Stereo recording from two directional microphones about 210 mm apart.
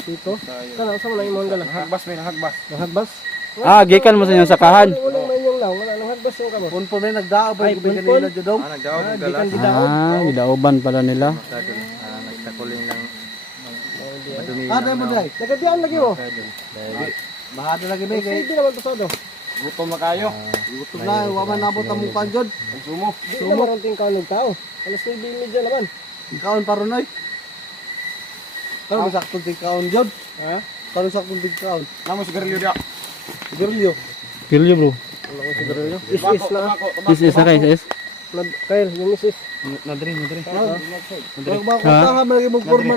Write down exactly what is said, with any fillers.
Dito? Kana sa man imong dala? Hagbas may hagbas. Hagbas? Ah, gikan mo sa inyong sakahan. Wala man yung lang, wala nang hagbas yung kamo. Punpon may nagdao ba yung kanila judom? Ah, nagdao galas. Ah, gidaoban pala nila. Ah, nagtakuling lang. Kada mo dai. Nagadian lagi mo. Bahado lagi may kay. Hindi naman pasado. Gutom na kayo. Gutom na, wa man nabot ang mukha jud. Sumo. Sumo ang ting kanog tao. Alas nine media naman. Ikaon parunoy. Kano sakto ting kaon jud? Ha? Kano sakto ting kaon? Namo sigarilyo dia. Sigarilyo. Sigarilyo bro. Wala ko sigarilyo. Is is na. Is is na kay is. Kail, yung is is. Nadrin, nadrin. Nadrin. Nadrin.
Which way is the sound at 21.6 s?
20° left (ahead or behind).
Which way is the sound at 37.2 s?
60° left (ahead or behind).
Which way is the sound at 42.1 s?
30° right (ahead or behind).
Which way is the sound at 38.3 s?
10° left (ahead or behind).